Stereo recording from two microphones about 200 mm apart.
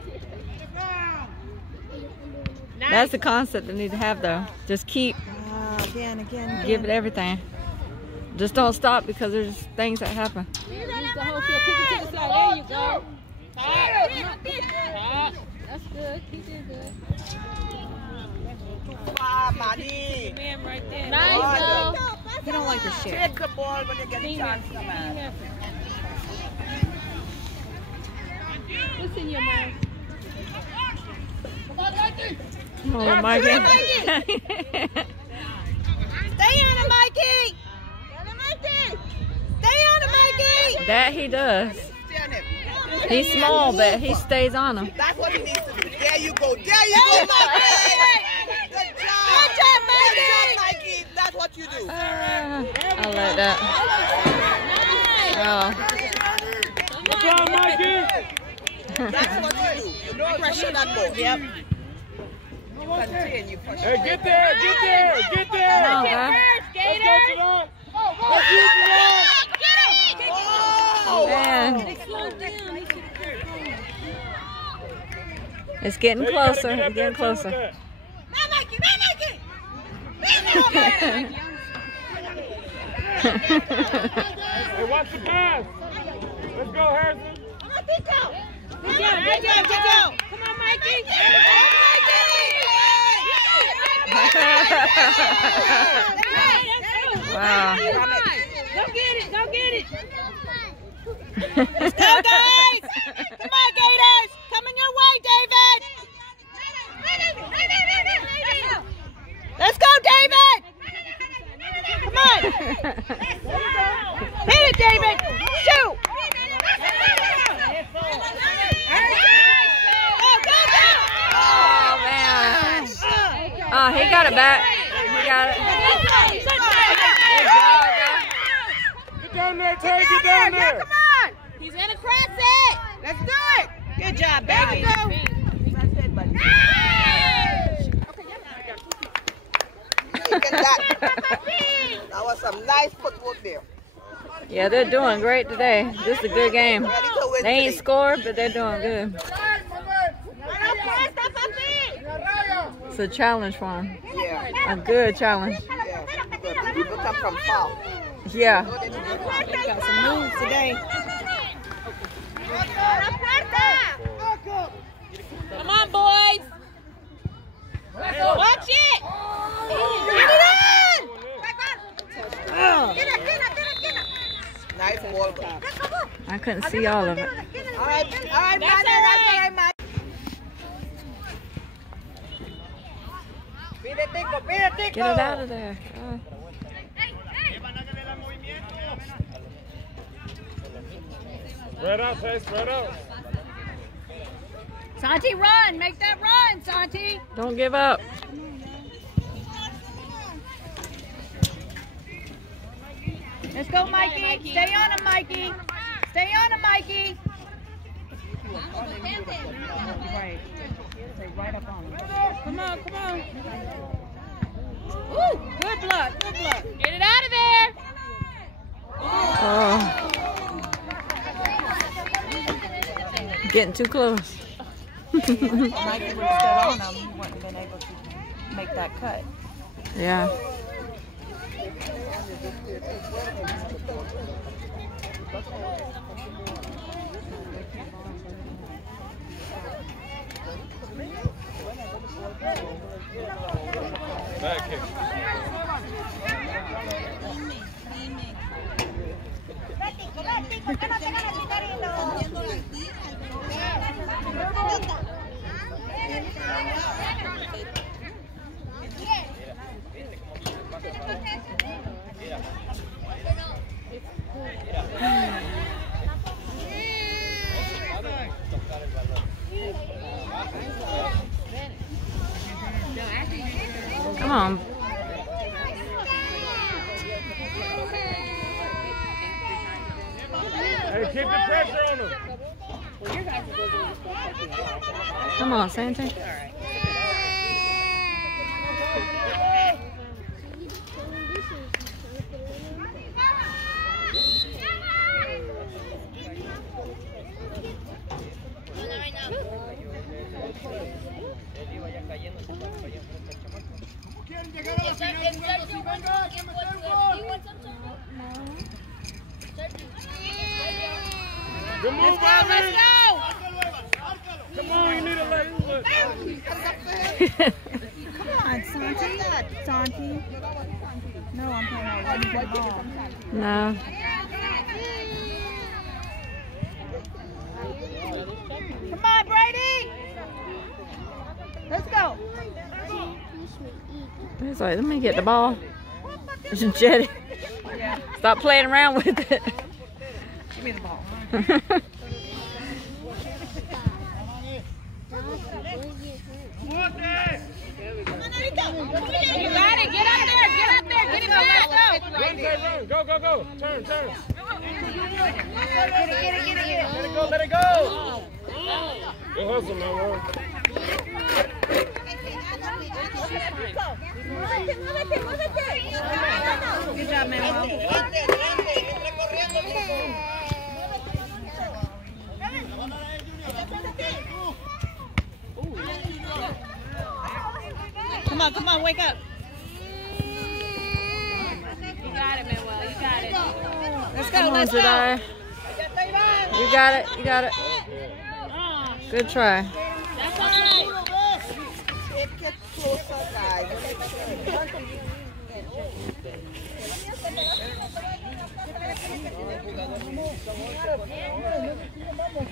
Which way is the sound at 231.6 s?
50° left (ahead or behind).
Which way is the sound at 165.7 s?
25° right (ahead or behind).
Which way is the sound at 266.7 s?
50° right (ahead or behind).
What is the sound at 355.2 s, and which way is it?
Hubbub, 50° left (ahead or behind).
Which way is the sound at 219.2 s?
30° left (ahead or behind).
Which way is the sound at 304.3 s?
50° left (ahead or behind).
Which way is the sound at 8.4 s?
5° left (ahead or behind).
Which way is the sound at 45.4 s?
40° left (ahead or behind).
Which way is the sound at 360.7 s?
45° left (ahead or behind).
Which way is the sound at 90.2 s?
50° right (ahead or behind).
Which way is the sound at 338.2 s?
5° right (ahead or behind).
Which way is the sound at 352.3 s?
55° right (ahead or behind).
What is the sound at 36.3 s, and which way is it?
Vehicle, 40° left (ahead or behind).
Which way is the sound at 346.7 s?
50° left (ahead or behind).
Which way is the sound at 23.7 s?
35° left (ahead or behind).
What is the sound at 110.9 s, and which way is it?
Children playing, 45° right (ahead or behind).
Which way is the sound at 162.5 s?
25° left (ahead or behind).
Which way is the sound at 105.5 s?
20° left (ahead or behind).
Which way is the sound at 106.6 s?
45° right (ahead or behind).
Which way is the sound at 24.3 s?
35° left (ahead or behind).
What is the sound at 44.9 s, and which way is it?
Speech, 40° left (ahead or behind).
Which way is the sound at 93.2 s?
50° right (ahead or behind).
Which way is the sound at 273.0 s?
45° right (ahead or behind).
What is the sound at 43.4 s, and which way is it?
Speech, 40° left (ahead or behind).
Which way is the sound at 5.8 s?
40° left (ahead or behind).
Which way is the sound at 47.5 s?
35° left (ahead or behind).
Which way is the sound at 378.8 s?
40° left (ahead or behind).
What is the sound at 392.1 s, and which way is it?
Vehicle, 30° left (ahead or behind).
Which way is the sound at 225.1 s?
20° left (ahead or behind).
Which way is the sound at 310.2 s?
50° right (ahead or behind).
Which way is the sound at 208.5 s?
50° left (ahead or behind).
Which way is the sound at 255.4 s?
40° left (ahead or behind).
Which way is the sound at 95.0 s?
50° left (ahead or behind).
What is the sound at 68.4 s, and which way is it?
Speech, 20° right (ahead or behind).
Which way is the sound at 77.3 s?
40° right (ahead or behind).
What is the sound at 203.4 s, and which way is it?
Speech, 40° left (ahead or behind).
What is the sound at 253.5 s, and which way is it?
Chatter, 50° left (ahead or behind).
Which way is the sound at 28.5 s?
40° left (ahead or behind).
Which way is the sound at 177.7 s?
30° left (ahead or behind).